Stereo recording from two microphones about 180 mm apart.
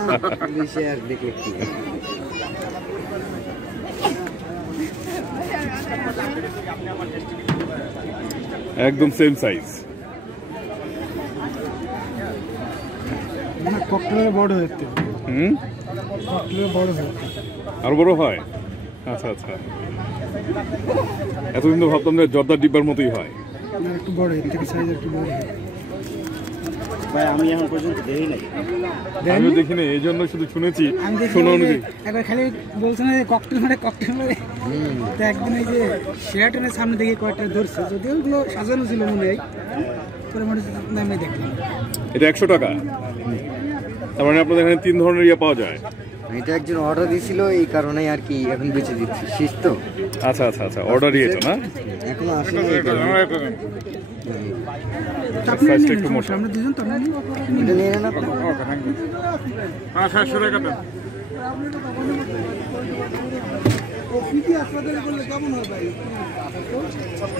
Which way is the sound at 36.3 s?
60° left (ahead or behind).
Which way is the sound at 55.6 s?
15° left (ahead or behind).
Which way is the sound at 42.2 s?
10° left (ahead or behind).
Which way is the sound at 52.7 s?
40° left (ahead or behind).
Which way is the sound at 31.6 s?
65° left (ahead or behind).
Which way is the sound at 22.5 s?
5° left (ahead or behind).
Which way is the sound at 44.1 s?
5° left (ahead or behind).